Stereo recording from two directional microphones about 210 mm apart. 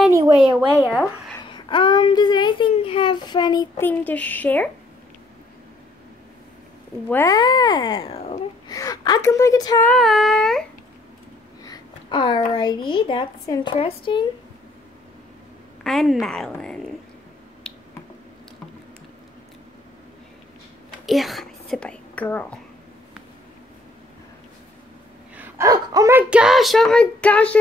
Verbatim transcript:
Anyway, awaya, um, does anything have anything to share? Well, I can play guitar. Alrighty, that's interesting. I'm Madeline. Ugh, I said by a girl. Oh, oh my gosh, oh my gosh.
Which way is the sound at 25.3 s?
10° right (ahead or behind).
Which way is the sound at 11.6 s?
20° left (ahead or behind).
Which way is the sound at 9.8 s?
Centre (ahead or behind).